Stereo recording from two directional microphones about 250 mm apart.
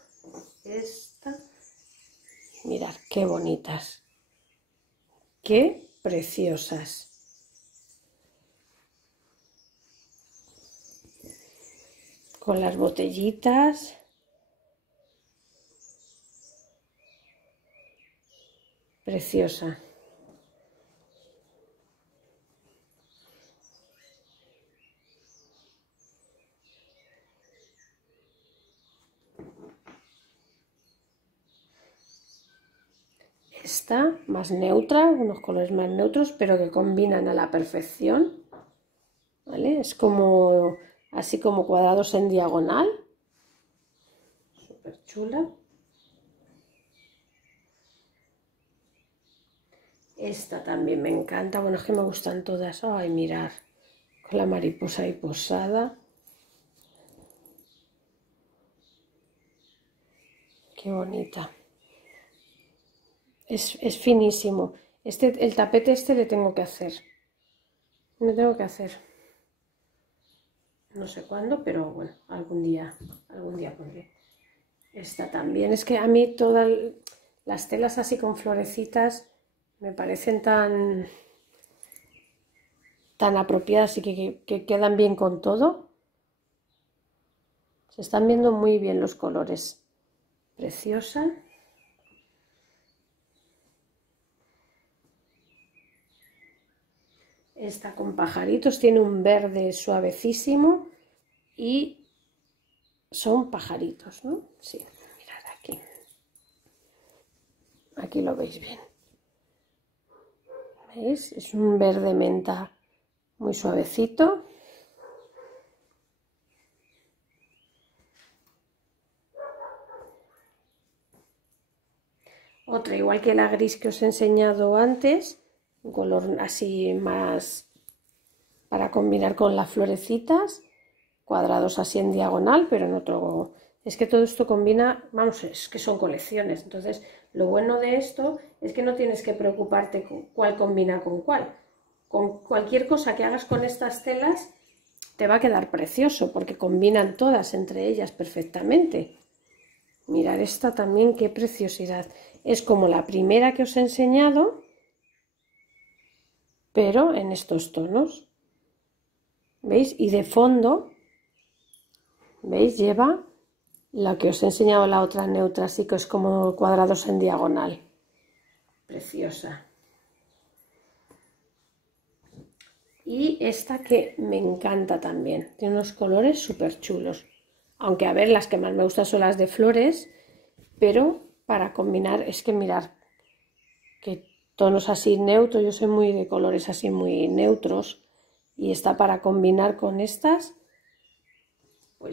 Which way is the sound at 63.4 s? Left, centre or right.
Right.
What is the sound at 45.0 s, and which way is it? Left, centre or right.
Speech, right.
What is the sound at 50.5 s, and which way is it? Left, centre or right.
Speech, right.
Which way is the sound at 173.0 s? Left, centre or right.
Right.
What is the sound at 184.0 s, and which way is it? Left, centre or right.
A woman's voice, right.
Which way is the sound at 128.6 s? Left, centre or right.
Right.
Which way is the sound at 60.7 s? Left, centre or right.
Centre.